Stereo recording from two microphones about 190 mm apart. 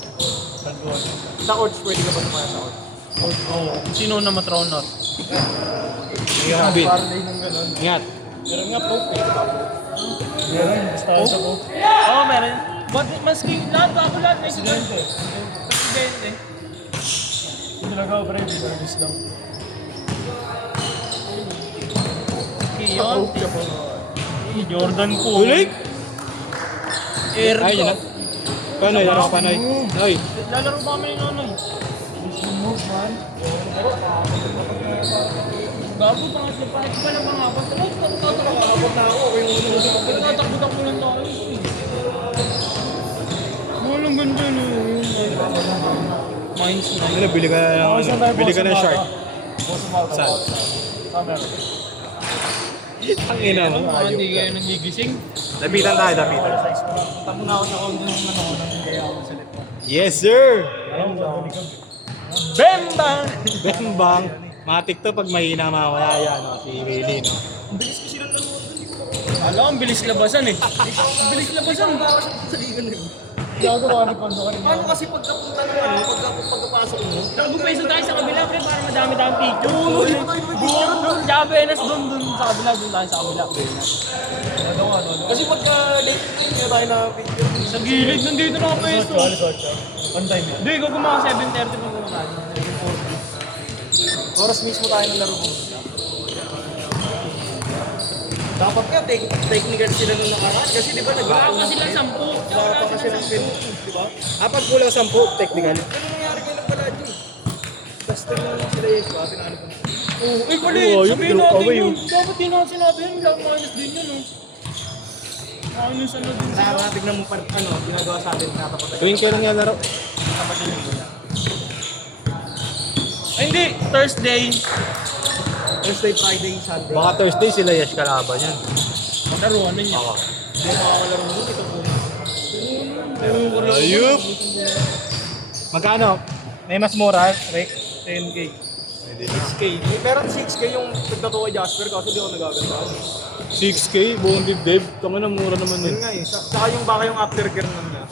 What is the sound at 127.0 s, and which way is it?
Speech, 30° left (ahead or behind).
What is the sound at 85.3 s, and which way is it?
Speech, 25° right (ahead or behind).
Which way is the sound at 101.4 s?
60° right (ahead or behind).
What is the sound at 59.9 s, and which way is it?
Speech, 40° left (ahead or behind).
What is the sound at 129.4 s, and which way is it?
Speech, 65° right (ahead or behind).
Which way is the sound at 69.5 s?
70° right (ahead or behind).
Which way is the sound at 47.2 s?
45° right (ahead or behind).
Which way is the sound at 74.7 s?
55° right (ahead or behind).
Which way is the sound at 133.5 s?
55° right (ahead or behind).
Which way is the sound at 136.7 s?
Centre (ahead or behind).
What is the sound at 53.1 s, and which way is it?
Speech, 45° right (ahead or behind).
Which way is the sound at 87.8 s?
5° right (ahead or behind).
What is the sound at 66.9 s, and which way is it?
Speech, 30° left (ahead or behind).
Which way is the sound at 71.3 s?
60° right (ahead or behind).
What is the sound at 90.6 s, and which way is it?
Speech, 5° right (ahead or behind).